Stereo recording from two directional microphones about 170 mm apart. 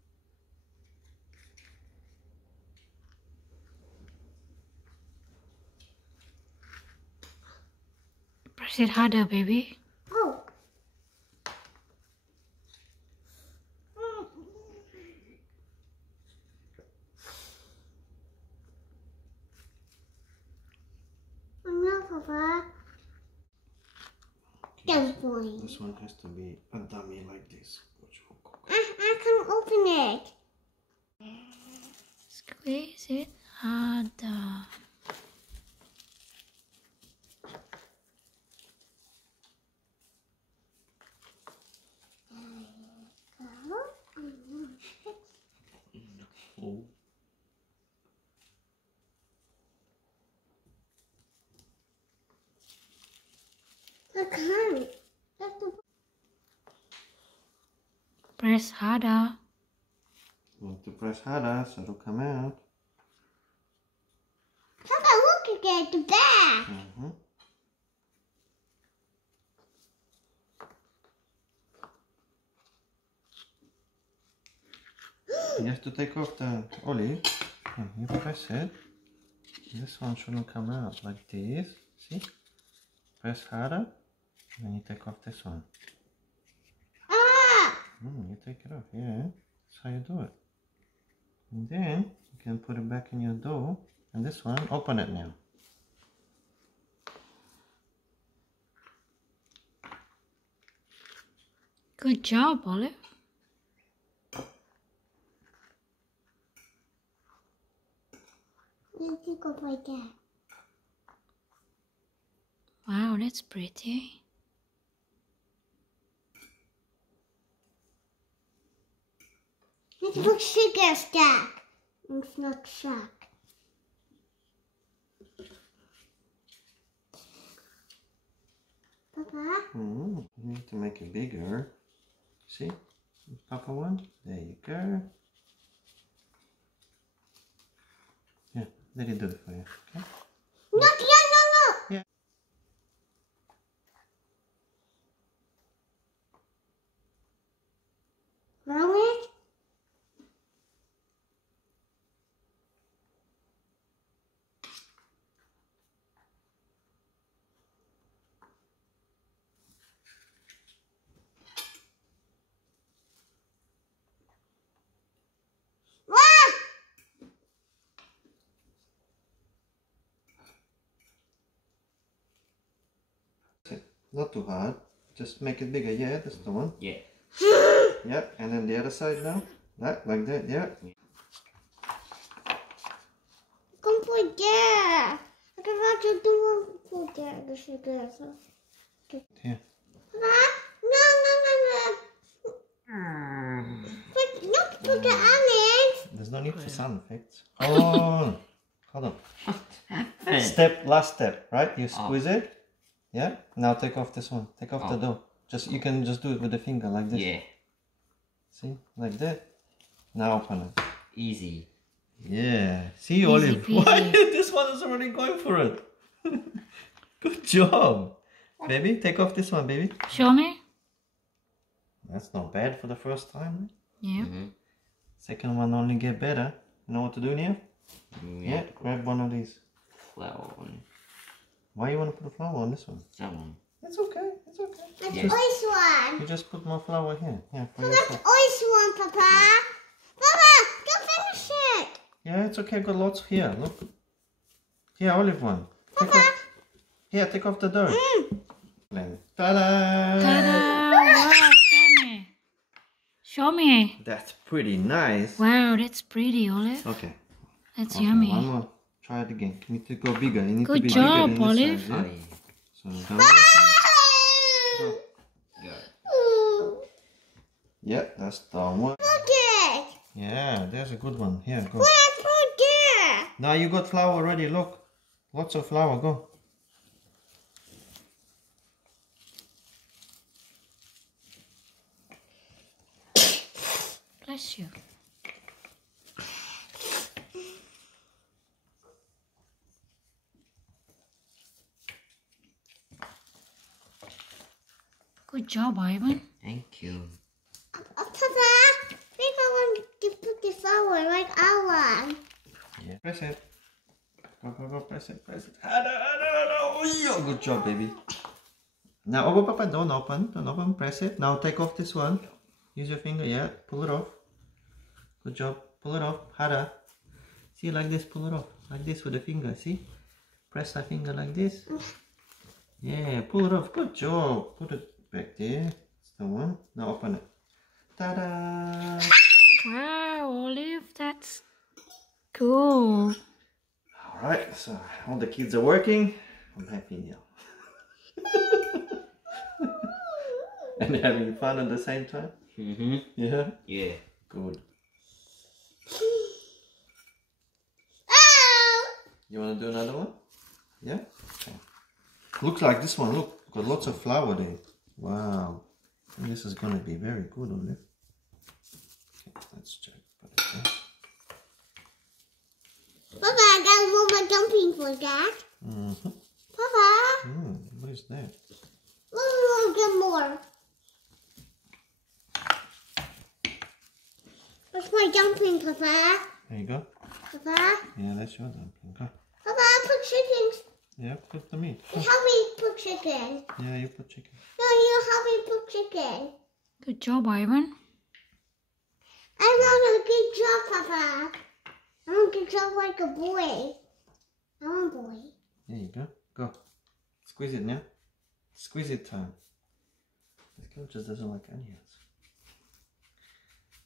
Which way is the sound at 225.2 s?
40° left (ahead or behind).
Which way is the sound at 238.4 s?
40° left (ahead or behind).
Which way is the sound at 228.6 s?
20° left (ahead or behind).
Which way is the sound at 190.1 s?
60° left (ahead or behind).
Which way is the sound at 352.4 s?
30° left (ahead or behind).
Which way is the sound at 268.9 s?
50° left (ahead or behind).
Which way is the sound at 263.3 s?
40° left (ahead or behind).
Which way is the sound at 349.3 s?
20° left (ahead or behind).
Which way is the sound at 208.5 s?
15° left (ahead or behind).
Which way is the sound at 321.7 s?
35° left (ahead or behind).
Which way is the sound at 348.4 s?
20° left (ahead or behind).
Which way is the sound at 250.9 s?
40° left (ahead or behind).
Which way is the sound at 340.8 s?
20° left (ahead or behind).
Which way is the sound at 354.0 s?
35° left (ahead or behind).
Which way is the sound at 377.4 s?
40° left (ahead or behind).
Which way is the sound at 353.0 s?
30° left (ahead or behind).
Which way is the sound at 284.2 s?
Centre (ahead or behind).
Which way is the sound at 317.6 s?
30° left (ahead or behind).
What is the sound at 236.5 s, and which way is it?
Speech, 15° left (ahead or behind).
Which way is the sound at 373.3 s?
35° left (ahead or behind).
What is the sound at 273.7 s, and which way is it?
Speech, 45° left (ahead or behind).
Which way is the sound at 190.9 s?
65° left (ahead or behind).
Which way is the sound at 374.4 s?
35° left (ahead or behind).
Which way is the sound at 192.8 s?
5° right (ahead or behind).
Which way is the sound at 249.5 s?
35° left (ahead or behind).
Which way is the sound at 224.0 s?
5° right (ahead or behind).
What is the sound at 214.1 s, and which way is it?
Speech, 40° left (ahead or behind).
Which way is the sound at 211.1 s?
10° right (ahead or behind).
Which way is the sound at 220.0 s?
Centre (ahead or behind).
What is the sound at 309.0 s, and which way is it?
Speech, 20° left (ahead or behind).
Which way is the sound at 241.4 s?
20° left (ahead or behind).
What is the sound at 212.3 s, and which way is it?
Speech, 50° left (ahead or behind).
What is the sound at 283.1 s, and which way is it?
Sneeze, 50° left (ahead or behind).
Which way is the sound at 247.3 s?
35° left (ahead or behind).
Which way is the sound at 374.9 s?
35° left (ahead or behind).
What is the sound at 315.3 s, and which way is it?
Speech, 25° left (ahead or behind).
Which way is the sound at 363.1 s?
35° left (ahead or behind).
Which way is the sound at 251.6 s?
65° left (ahead or behind).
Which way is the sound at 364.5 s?
30° left (ahead or behind).